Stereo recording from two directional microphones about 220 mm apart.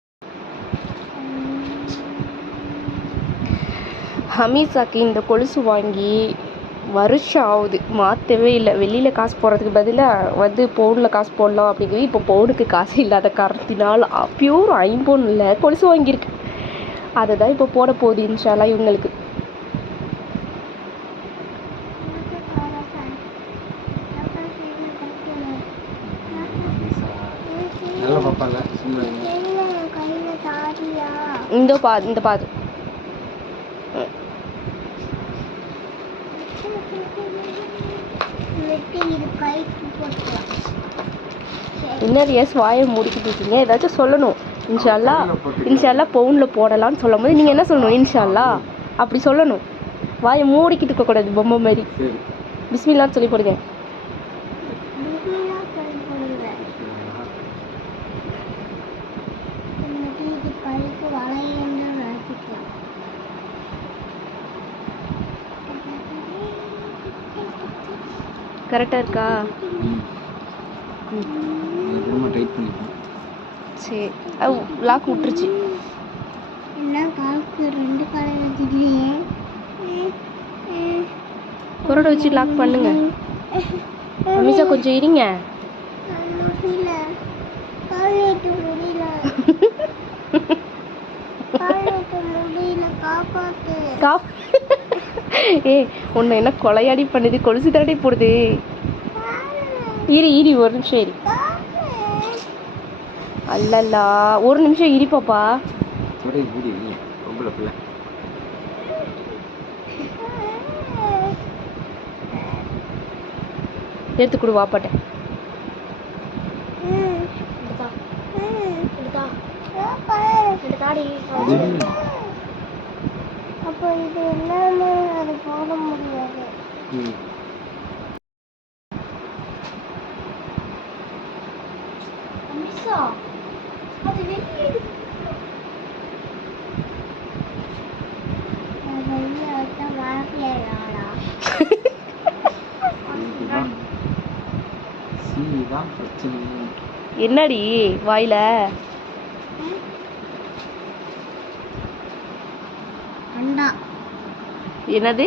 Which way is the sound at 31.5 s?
Centre (ahead or behind).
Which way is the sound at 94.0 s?
10° left (ahead or behind).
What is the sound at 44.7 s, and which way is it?
Speech, 15° left (ahead or behind).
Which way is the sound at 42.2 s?
15° left (ahead or behind).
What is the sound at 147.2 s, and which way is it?
Speech, 5° left (ahead or behind).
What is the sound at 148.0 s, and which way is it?
Speech, 5° left (ahead or behind).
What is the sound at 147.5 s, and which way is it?
Speech, 30° left (ahead or behind).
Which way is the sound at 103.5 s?
10° left (ahead or behind).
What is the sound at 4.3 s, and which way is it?
Speech, 15° left (ahead or behind).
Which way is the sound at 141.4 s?
5° left (ahead or behind).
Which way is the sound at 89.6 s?
Centre (ahead or behind).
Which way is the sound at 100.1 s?
15° left (ahead or behind).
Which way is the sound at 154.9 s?
5° right (ahead or behind).